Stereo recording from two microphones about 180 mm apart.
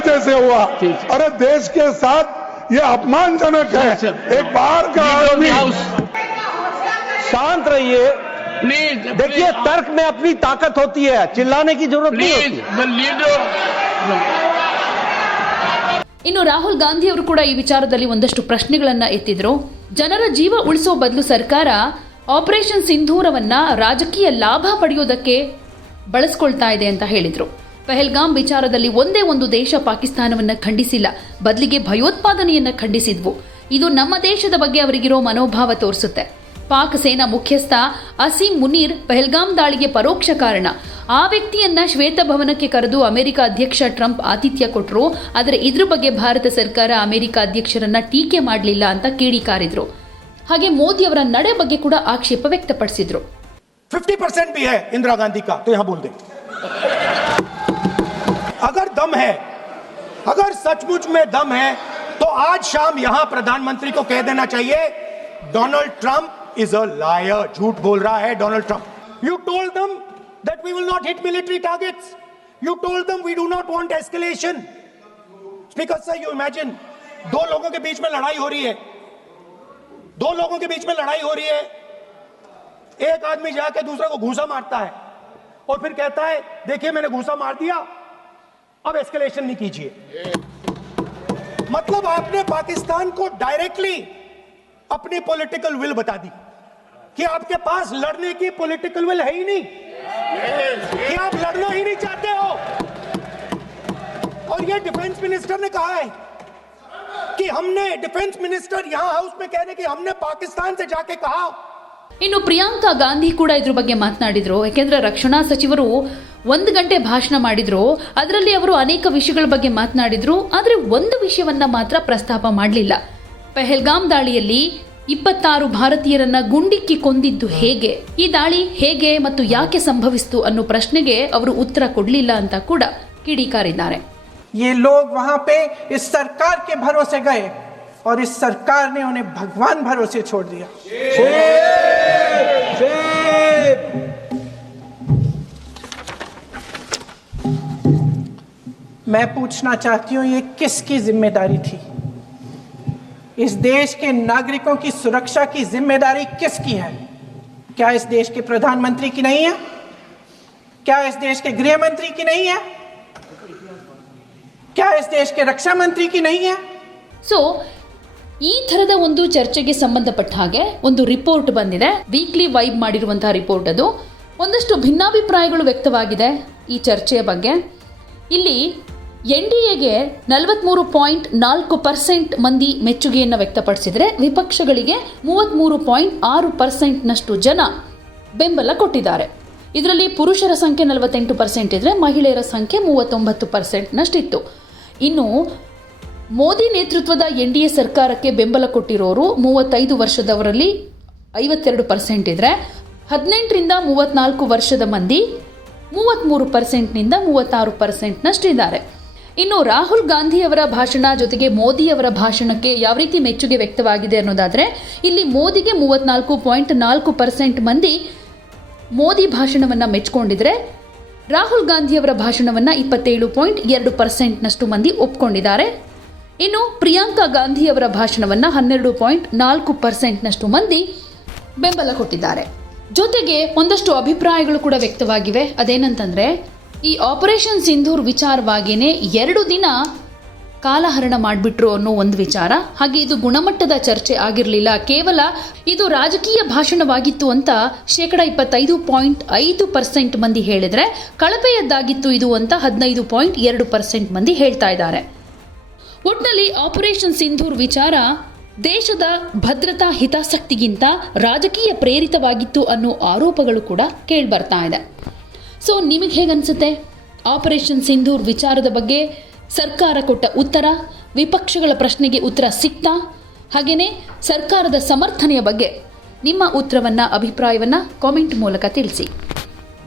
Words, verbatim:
से हुआ। अरे देश के साथ ये अपमानजनक है। एक बाहर का आदमी। शांत रहिए प्लीज। देखिए तर्क में अपनी ताकत होती है, चिल्लाने की जरूरत नहीं होती। ಇನ್ನು ರಾಹುಲ್ ಗಾಂಧಿ ಅವರು ಕೂಡ ಈ ವಿಚಾರದಲ್ಲಿ ಒಂದಷ್ಟು ಪ್ರಶ್ನೆಗಳನ್ನ ಎತ್ತಿದ್ರು. ಜನರ ಜೀವ ಉಳಿಸೋ ಬದಲು ಸರ್ಕಾರ ಆಪರೇಷನ್ ಸಿಂಧೂರವನ್ನ ರಾಜಕೀಯ ಲಾಭ ಪಡೆಯೋದಕ್ಕೆ ಬಳಸ್ಕೊಳ್ತಾ ಇದೆ ಅಂತ ಹೇಳಿದ್ರು. ಪಹಲ್ಗಾಮ್ ವಿಚಾರದಲ್ಲಿ ಒಂದೇ ಒಂದು ದೇಶ ಪಾಕಿಸ್ತಾನವನ್ನ ಖಂಡಿಸಿಲ್ಲ, ಬದಲಿಗೆ ಭಯೋತ್ಪಾದನೆಯನ್ನ ಖಂಡಿಸಿದ್ವು. ಇದು ನಮ್ಮ ದೇಶದ ಬಗ್ಗೆ ಅವರಿಗಿರೋ ಮನೋಭಾವ ತೋರಿಸುತ್ತೆ. ಪಾಕ್ ಸೇನಾ ಮುಖ್ಯಸ್ಥ ಅಸೀಂ ಮುನೀರ್ ಪಹಲ್ಗಾಮ್ ದಾಳಿಗೆ ಪರೋಕ್ಷ ಕಾರಣ. ಆ ವ್ಯಕ್ತಿಯನ್ನ ಶ್ವೇತಭವನಕ್ಕೆ ಕರೆದು ಅಮೆರಿಕ ಅಧ್ಯಕ್ಷ ಟ್ರಂಪ್ ಆತಿಥ್ಯ ಕೊಟ್ಟರು. ಆದರೆ ಇದ್ರ ಬಗ್ಗೆ ಭಾರತ ಸರ್ಕಾರ ಅಮೆರಿಕ ಅಧ್ಯಕ್ಷರನ್ನ ಟೀಕೆ ಮಾಡಲಿಲ್ಲ ಅಂತ ಕಿಡಿಕಾರಿದ್ರು. ಹಾಗೆ ಮೋದಿ ಅವರ ನಡೆ ಬಗ್ಗೆ ಕೂಡ ಆಕ್ಷೇಪ ವ್ಯಕ್ತಪಡಿಸಿದ್ರು. फिफ्टी परसेंट भी है इंदिरा गांधी का, तो यहां बोल दे। अगर दम है, अगर सचमुच में दम है, तो आज शाम यहां प्रधानमंत्री को कह देना चाहिए Donald Trump is a liar. झूठ बोल रहा है Donald Trump. You told them that we will not hit military targets. You told them we do not want escalation. Speaker sir, you imagine दो लोगों के बीच में लड़ाई हो रही है, दो लोगों के बीच में लड़ाई हो रही है, एक आदमी जाके दूसरे को घूंसा मारता है और फिर कहता है देखिए मैंने घूंसा मार दिया, अब एस्केलेशन नहीं कीजिए. मतलब आपने पाकिस्तान को डायरेक्टली अपनी पॉलिटिकल विल बता दी कि आपके पास लड़ने की पॉलिटिकल विल है ही नहीं, कि आप लड़ना ही नहीं चाहते हो. और ये डिफेंस मिनिस्टर ने कहा है कि हमने, डिफेंस मिनिस्टर यहां हाउस में कह रहे कि हमने पाकिस्तान से जाके कहा. ಇನ್ನು ಪ್ರಿಯಾಂಕಾ ಗಾಂಧಿ ಕೂಡ ಇದ್ರ ಬಗ್ಗೆ ಮಾತನಾಡಿದ್ರು. ಯಾಕೆಂದ್ರೆ ರಕ್ಷಣಾ ಸಚಿವರು ಒಂದು ಗಂಟೆ ಭಾಷಣ ಮಾಡಿದ್ರು, ಅದರಲ್ಲಿ ಅವರು ಅನೇಕ ವಿಷಯಗಳ ಬಗ್ಗೆ ಮಾತನಾಡಿದ್ರು. ಆದ್ರೆ ಒಂದು ವಿಷಯವನ್ನ ಮಾತ್ರ ಪ್ರಸ್ತಾಪ ಮಾಡಲಿಲ್ಲ. ಪಹಲ್ಗಾಮ್ ದಾಳಿಯಲ್ಲಿ ಇಪ್ಪತ್ತಾರು ಭಾರತೀಯರನ್ನ ಗುಂಡಿಕ್ಕಿ ಕೊಂದಿದ್ದು ಹೇಗೆ, ಈ ದಾಳಿ ಹೇಗೆ ಮತ್ತು ಯಾಕೆ ಸಂಭವಿಸಿತು ಅನ್ನೋ ಪ್ರಶ್ನೆಗೆ ಅವರು ಉತ್ತರ ಕೊಡಲಿಲ್ಲ ಅಂತ ಕೂಡ ಕಿಡಿಕಾರಿದ್ದಾರೆ. ये लोग वहां पे इस सरकार के भरोसे गए और इस सरकार ने उन्हें भगवान भरोसे छोड़ दिया. मैं पूछना चाहती हूं ये किसकी जिम्मेदारी थी? इस देश के नागरिकों की सुरक्षा की जिम्मेदारी किसकी है? क्या इस देश के प्रधानमंत्री की नहीं है? क्या इस देश के गृह मंत्री की नहीं है? क्या इस देश के रक्षा मंत्री की नहीं है? सो ಈ ಥರದ ಒಂದು ಚರ್ಚೆಗೆ ಸಂಬಂಧಪಟ್ಟ ಹಾಗೆ ಒಂದು ರಿಪೋರ್ಟ್ ಬಂದಿದೆ, ವೀಕ್ಲಿ ವೈಬ್ ಮಾಡಿರುವಂತಹ ರಿಪೋರ್ಟ್. ಅದು ಒಂದಷ್ಟು ಭಿನ್ನಾಭಿಪ್ರಾಯಗಳು ವ್ಯಕ್ತವಾಗಿದೆ ಈ ಚರ್ಚೆಯ ಬಗ್ಗೆ. ಇಲ್ಲಿ ಎನ್ ಡಿ ಎಗೆ ನಲವತ್ಮೂರು ಪಾಯಿಂಟ್ ನಾಲ್ಕು ಪರ್ಸೆಂಟ್ ಮಂದಿ ಮೆಚ್ಚುಗೆಯನ್ನು ವ್ಯಕ್ತಪಡಿಸಿದರೆ ವಿಪಕ್ಷಗಳಿಗೆ ಮೂವತ್ತ್ಮೂರು ಪಾಯಿಂಟ್ ಆರು ಪರ್ಸೆಂಟ್ನಷ್ಟು ಜನ ಬೆಂಬಲ ಕೊಟ್ಟಿದ್ದಾರೆ. ಇದರಲ್ಲಿ ಪುರುಷರ ಸಂಖ್ಯೆ ನಲವತ್ತೆಂಟು ಪರ್ಸೆಂಟ್ ಇದ್ರೆ ಮಹಿಳೆಯರ ಸಂಖ್ಯೆ ಮೂವತ್ತೊಂಬತ್ತು ಪರ್ಸೆಂಟ್ನಷ್ಟಿತ್ತು. ಇನ್ನು ಮೋದಿ ನೇತೃತ್ವದ ಎನ್ ಡಿ ಎ ಸರ್ಕಾರಕ್ಕೆ ಬೆಂಬಲ ಕೊಟ್ಟಿರೋರು ಮೂವತ್ತೈದು ವರ್ಷದವರಲ್ಲಿ ಐವತ್ತೆರಡು ಪರ್ಸೆಂಟ್ ಇದ್ರೆ ಹದಿನೆಂಟರಿಂದ ಮೂವತ್ನಾಲ್ಕು ವರ್ಷದ ಮಂದಿ ಮೂವತ್ತ್ಮೂರು ಪರ್ಸೆಂಟ್ನಿಂದ ಮೂವತ್ತಾರು ಪರ್ಸೆಂಟ್ನಷ್ಟಿದ್ದಾರೆ. ಇನ್ನು ರಾಹುಲ್ ಗಾಂಧಿ ಅವರ ಭಾಷಣ ಜೊತೆಗೆ ಮೋದಿ ಅವರ ಭಾಷಣಕ್ಕೆ ಯಾವ ರೀತಿ ಮೆಚ್ಚುಗೆ ವ್ಯಕ್ತವಾಗಿದೆ ಅನ್ನೋದಾದ್ರೆ ಇಲ್ಲಿ ಮೋದಿಗೆ ಮೂವತ್ನಾಲ್ಕು ಪಾಯಿಂಟ್ ನಾಲ್ಕು ಪರ್ಸೆಂಟ್ ಮಂದಿ ಮೋದಿ ಭಾಷಣವನ್ನ ಮೆಚ್ಕೊಂಡಿದ್ರೆ ರಾಹುಲ್ ಗಾಂಧಿ ಅವರ ಭಾಷಣವನ್ನ ಇಪ್ಪತ್ತೇಳು ಪಾಯಿಂಟ್ ಎರಡು ಪರ್ಸೆಂಟ್ನಷ್ಟು ಮಂದಿ ಒಪ್ಕೊಂಡಿದ್ದಾರೆ. ಇನ್ನು ಪ್ರಿಯಾಂಕಾ ಗಾಂಧಿ ಅವರ ಭಾಷಣವನ್ನ ಹನ್ನೆರಡು ಪಾಯಿಂಟ್ ನಾಲ್ಕು ಪರ್ಸೆಂಟ್ನಷ್ಟು ಮಂದಿ ಬೆಂಬಲ ಕೊಟ್ಟಿದ್ದಾರೆ. ಜೊತೆಗೆ ಒಂದಷ್ಟು ಅಭಿಪ್ರಾಯಗಳು ಕೂಡ ವ್ಯಕ್ತವಾಗಿವೆ. ಅದೇನಂತಂದ್ರೆ ಈ ಆಪರೇಷನ್ ಸಿಂಧೂರ್ ವಿಚಾರವಾಗಿಯೇ ಎರಡು ದಿನ ಕಾಲಹರಣ ಮಾಡಿಬಿಟ್ರು ಅನ್ನೋ ಒಂದು ವಿಚಾರ. ಹಾಗೆ ಇದು ಗುಣಮಟ್ಟದ ಚರ್ಚೆ ಆಗಿರಲಿಲ್ಲ, ಕೇವಲ ಇದು ರಾಜಕೀಯ ಭಾಷಣವಾಗಿತ್ತು ಅಂತ ಶೇಕಡ ಇಪ್ಪತ್ತೈದು ಪಾಯಿಂಟ್ ಐದು ಪರ್ಸೆಂಟ್ ಮಂದಿ ಹೇಳಿದ್ರೆ ಕಳಪೆಯದ್ದಾಗಿತ್ತು ಇದು ಅಂತ ಹದಿನೈದು ಪಾಯಿಂಟ್ ಎರಡು ಪರ್ಸೆಂಟ್ ಮಂದಿ ಹೇಳ್ತಾ ಇದ್ದಾರೆ. ಒಟ್ಟಿನಲ್ಲಿ ಆಪರೇಷನ್ ಸಿಂಧೂರ್ ವಿಚಾರ ದೇಶದ ಭದ್ರತಾ ಹಿತಾಸಕ್ತಿಗಿಂತ ರಾಜಕೀಯ ಪ್ರೇರಿತವಾಗಿತ್ತು ಅನ್ನೋ ಆರೋಪಗಳು ಕೂಡ ಕೇಳಿಬರ್ತಾ ಇದೆ. ಸೊ ನಿಮಗೆ ಹೇಗನ್ಸುತ್ತೆ ಆಪರೇಷನ್ ಸಿಂಧೂರ್ ವಿಚಾರದ ಬಗ್ಗೆ ಸರ್ಕಾರ ಕೊಟ್ಟ ಉತ್ತರ, ವಿಪಕ್ಷಗಳ ಪ್ರಶ್ನೆಗೆ ಉತ್ತರ ಸಿಕ್ತಾ? ಹಾಗೆಯೇ ಸರ್ಕಾರದ ಸಮರ್ಥನೆಯ ಬಗ್ಗೆ ನಿಮ್ಮ ಉತ್ತರವನ್ನು, ಅಭಿಪ್ರಾಯವನ್ನು ಕಾಮೆಂಟ್ ಮೂಲಕ ತಿಳಿಸಿ.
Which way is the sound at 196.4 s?
25° right (ahead or behind).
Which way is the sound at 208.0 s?
Centre (ahead or behind).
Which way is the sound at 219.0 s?
15° right (ahead or behind).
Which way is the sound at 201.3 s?
20° right (ahead or behind).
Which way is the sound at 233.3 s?
Centre (ahead or behind).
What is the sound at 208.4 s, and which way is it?
A woman's voice, 15° right (ahead or behind).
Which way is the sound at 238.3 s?
15° right (ahead or behind).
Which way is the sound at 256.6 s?
50° right (ahead or behind).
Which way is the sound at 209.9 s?
20° right (ahead or behind).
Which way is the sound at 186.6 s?
20° right (ahead or behind).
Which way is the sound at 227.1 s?
15° right (ahead or behind).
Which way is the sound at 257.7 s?
45° right (ahead or behind).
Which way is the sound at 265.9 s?
25° right (ahead or behind).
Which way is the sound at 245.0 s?
15° right (ahead or behind).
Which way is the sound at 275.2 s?
20° right (ahead or behind).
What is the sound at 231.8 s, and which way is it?
A woman's voice, 20° left (ahead or behind).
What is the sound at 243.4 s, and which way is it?
Speech, 25° right (ahead or behind).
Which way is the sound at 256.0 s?
45° right (ahead or behind).